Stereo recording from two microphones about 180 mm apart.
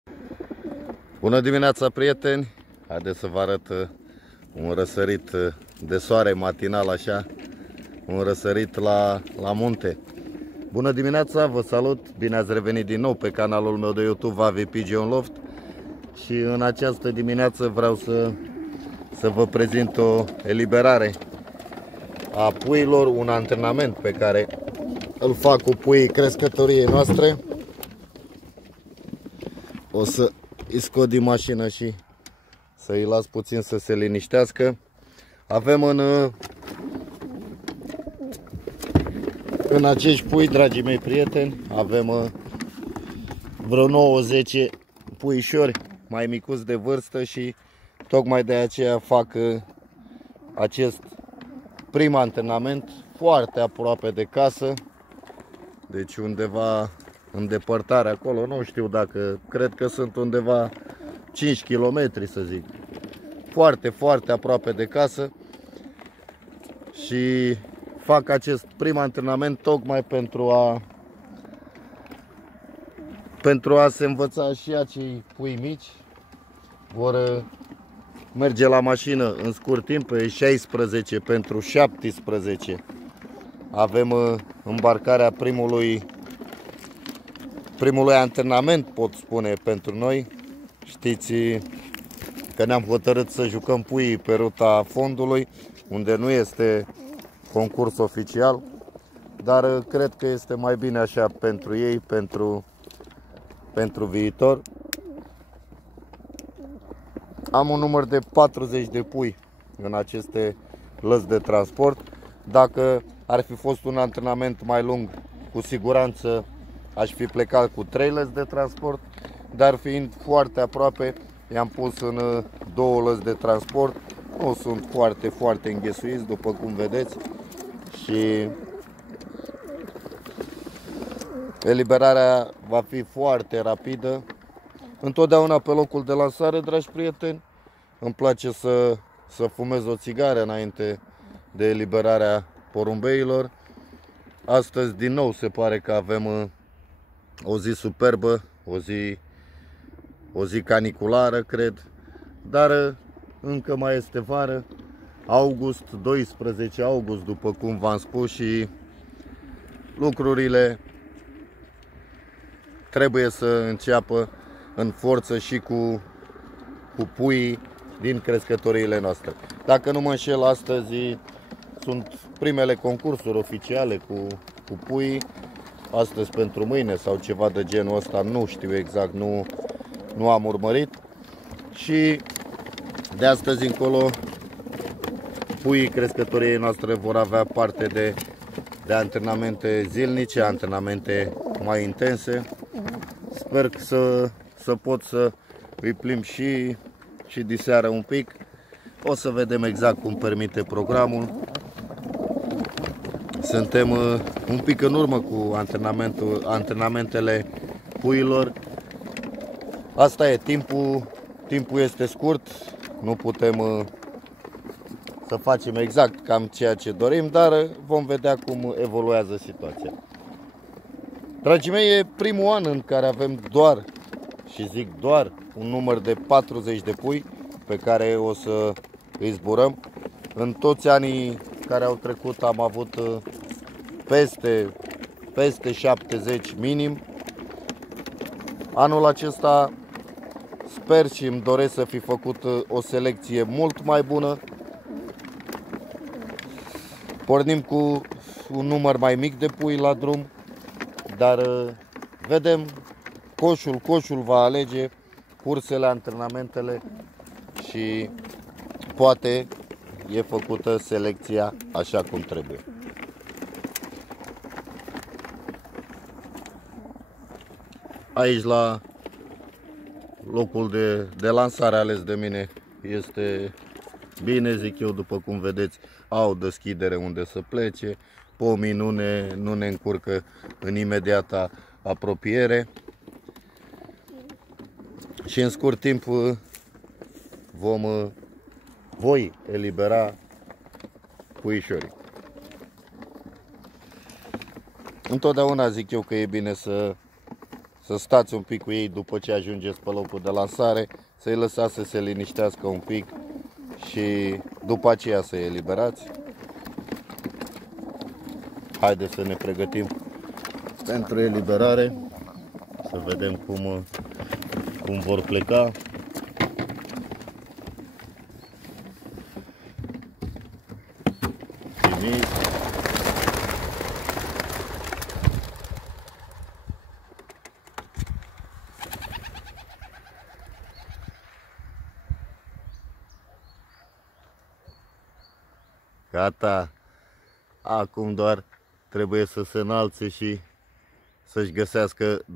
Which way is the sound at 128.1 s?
5° right (ahead or behind).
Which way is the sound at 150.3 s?
Centre (ahead or behind).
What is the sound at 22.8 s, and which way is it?
Speech, 10° right (ahead or behind).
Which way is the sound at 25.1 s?
20° left (ahead or behind).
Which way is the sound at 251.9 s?
5° left (ahead or behind).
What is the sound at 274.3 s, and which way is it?
Speech, 10° right (ahead or behind).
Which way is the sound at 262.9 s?
40° left (ahead or behind).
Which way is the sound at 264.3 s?
15° left (ahead or behind).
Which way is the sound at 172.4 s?
Centre (ahead or behind).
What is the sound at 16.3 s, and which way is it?
Speech, 15° right (ahead or behind).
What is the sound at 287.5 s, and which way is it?
Speech, 5° right (ahead or behind).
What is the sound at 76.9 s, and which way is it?
Speech, 25° left (ahead or behind).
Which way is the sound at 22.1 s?
5° right (ahead or behind).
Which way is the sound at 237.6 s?
35° left (ahead or behind).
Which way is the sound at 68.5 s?
20° right (ahead or behind).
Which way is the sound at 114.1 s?
Centre (ahead or behind).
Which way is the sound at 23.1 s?
Centre (ahead or behind).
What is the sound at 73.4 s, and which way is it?
Speech, 5° left (ahead or behind).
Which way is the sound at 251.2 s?
10° right (ahead or behind).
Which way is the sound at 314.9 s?
35° right (ahead or behind).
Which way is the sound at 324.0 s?
5° right (ahead or behind).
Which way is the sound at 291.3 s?
10° right (ahead or behind).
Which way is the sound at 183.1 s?
5° right (ahead or behind).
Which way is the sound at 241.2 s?
Centre (ahead or behind).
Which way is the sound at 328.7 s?
20° left (ahead or behind).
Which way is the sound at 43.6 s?
35° right (ahead or behind).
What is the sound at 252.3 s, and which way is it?
Speech, centre (ahead or behind).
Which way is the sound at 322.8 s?
Centre (ahead or behind).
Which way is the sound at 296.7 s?
10° right (ahead or behind).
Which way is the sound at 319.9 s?
50° right (ahead or behind).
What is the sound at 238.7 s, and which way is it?
Speech, 5° left (ahead or behind).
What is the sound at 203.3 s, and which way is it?
Speech, centre (ahead or behind).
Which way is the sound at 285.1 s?
5° right (ahead or behind).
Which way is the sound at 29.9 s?
45° left (ahead or behind).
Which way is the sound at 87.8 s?
Centre (ahead or behind).